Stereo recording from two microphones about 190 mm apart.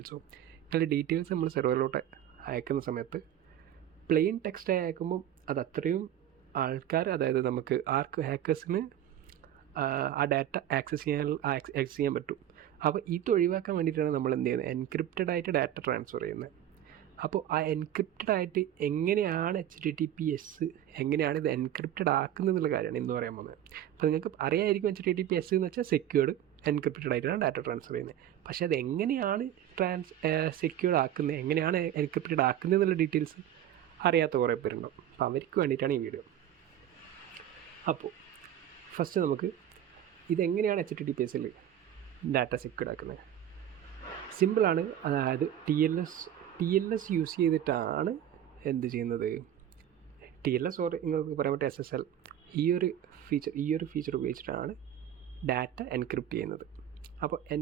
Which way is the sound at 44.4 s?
50° right (ahead or behind).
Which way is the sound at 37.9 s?
45° right (ahead or behind).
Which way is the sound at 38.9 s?
45° right (ahead or behind).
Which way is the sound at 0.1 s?
55° right (ahead or behind).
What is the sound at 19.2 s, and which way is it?
Speech, 50° right (ahead or behind).